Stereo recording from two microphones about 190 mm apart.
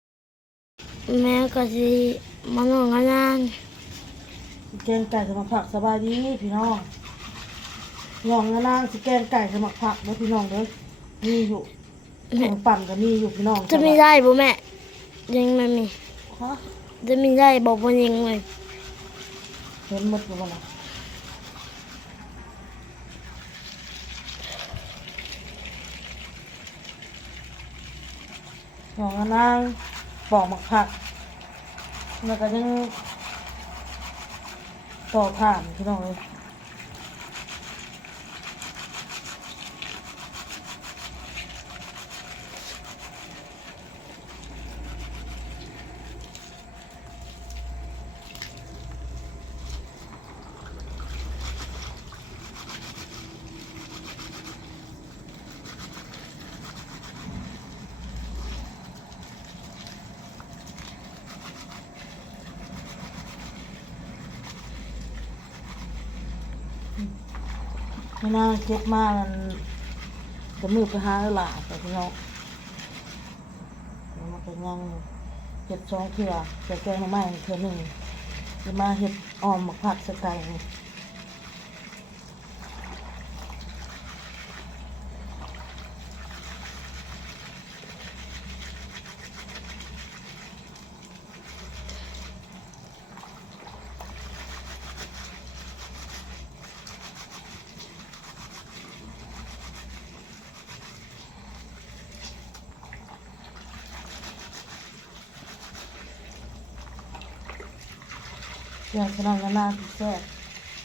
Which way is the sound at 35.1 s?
10° left (ahead or behind).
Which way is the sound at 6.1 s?
Centre (ahead or behind).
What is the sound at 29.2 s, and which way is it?
Speech, 10° left (ahead or behind).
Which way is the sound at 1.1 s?
5° left (ahead or behind).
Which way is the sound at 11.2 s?
Centre (ahead or behind).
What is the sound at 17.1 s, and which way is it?
Speech, 5° left (ahead or behind).